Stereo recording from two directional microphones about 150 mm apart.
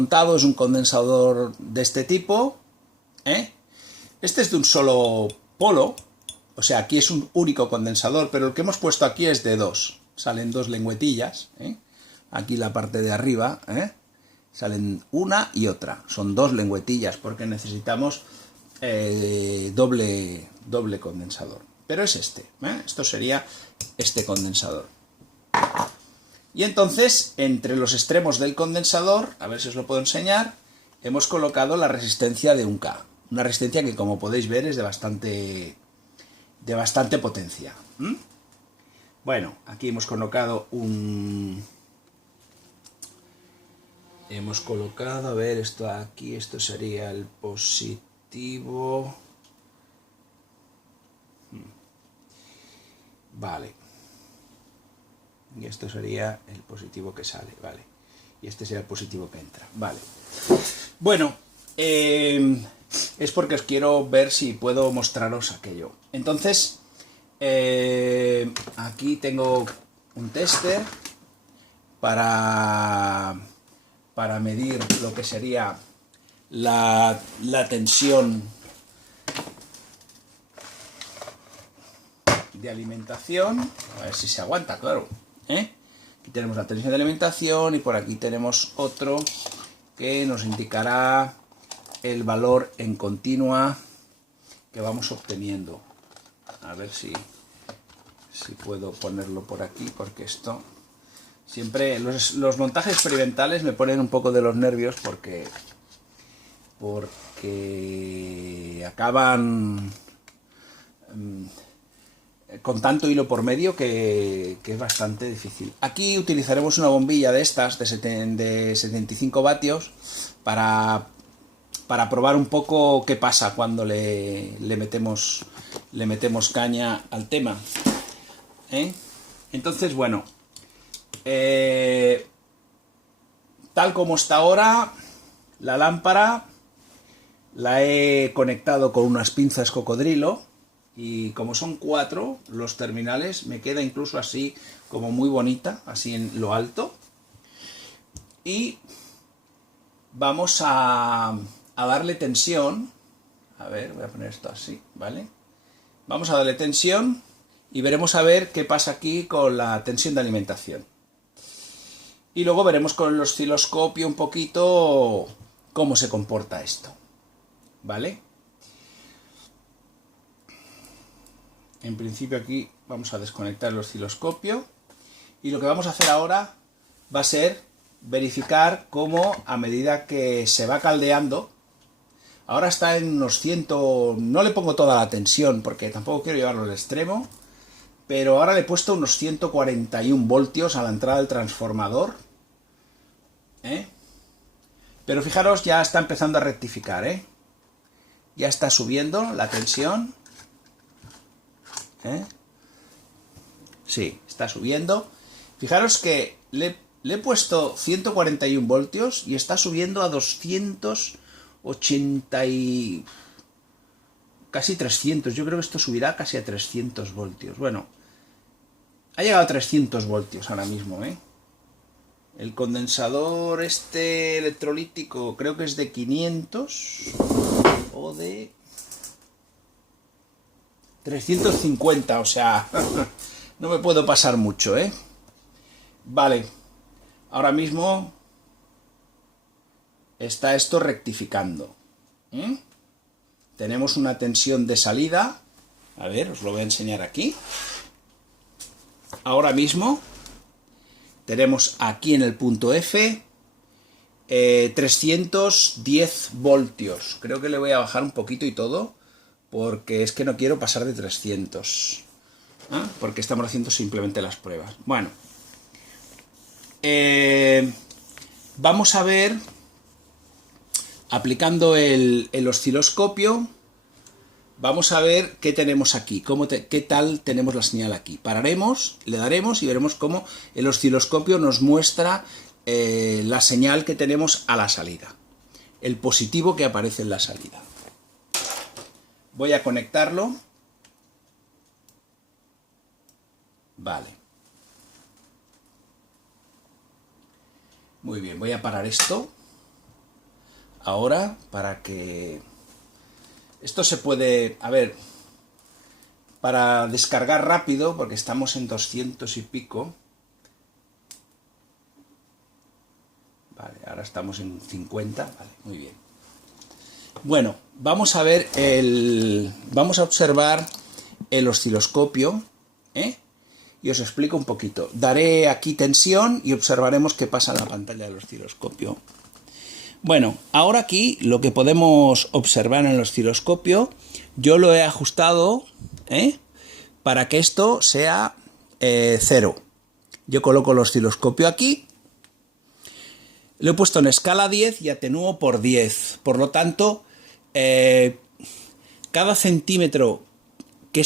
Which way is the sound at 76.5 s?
40° right (ahead or behind).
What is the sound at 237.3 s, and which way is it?
Speech, 30° right (ahead or behind).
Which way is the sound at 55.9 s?
15° right (ahead or behind).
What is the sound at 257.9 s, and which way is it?
Speech, 30° right (ahead or behind).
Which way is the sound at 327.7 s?
45° right (ahead or behind).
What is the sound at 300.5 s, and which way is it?
Speech, 30° right (ahead or behind).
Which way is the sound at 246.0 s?
45° right (ahead or behind).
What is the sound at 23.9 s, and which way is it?
Speech, 35° right (ahead or behind).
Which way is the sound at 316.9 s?
30° right (ahead or behind).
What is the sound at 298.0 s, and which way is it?
Speech, 30° right (ahead or behind).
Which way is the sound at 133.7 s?
25° right (ahead or behind).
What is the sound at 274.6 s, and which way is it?
Speech, 35° right (ahead or behind).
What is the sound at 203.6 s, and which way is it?
Speech, 15° right (ahead or behind).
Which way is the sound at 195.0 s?
30° right (ahead or behind).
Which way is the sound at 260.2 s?
25° right (ahead or behind).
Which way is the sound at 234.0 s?
25° right (ahead or behind).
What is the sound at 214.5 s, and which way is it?
Speech, 10° right (ahead or behind).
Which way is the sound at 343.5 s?
35° right (ahead or behind).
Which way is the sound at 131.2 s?
25° right (ahead or behind).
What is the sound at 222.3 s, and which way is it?
Speech, 20° right (ahead or behind).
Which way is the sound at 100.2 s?
25° right (ahead or behind).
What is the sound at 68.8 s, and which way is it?
Speech, 20° right (ahead or behind).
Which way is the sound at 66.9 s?
25° right (ahead or behind).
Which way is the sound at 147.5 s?
35° right (ahead or behind).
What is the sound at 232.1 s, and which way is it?
Speech, 50° right (ahead or behind).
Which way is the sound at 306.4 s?
30° right (ahead or behind).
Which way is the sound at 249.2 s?
40° right (ahead or behind).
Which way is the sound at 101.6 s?
20° right (ahead or behind).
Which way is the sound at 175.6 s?
30° right (ahead or behind).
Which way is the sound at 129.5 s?
15° right (ahead or behind).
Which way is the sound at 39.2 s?
15° right (ahead or behind).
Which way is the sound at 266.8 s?
30° right (ahead or behind).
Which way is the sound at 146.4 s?
10° right (ahead or behind).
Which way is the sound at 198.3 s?
25° right (ahead or behind).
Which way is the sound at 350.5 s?
45° right (ahead or behind).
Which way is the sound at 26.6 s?
25° right (ahead or behind).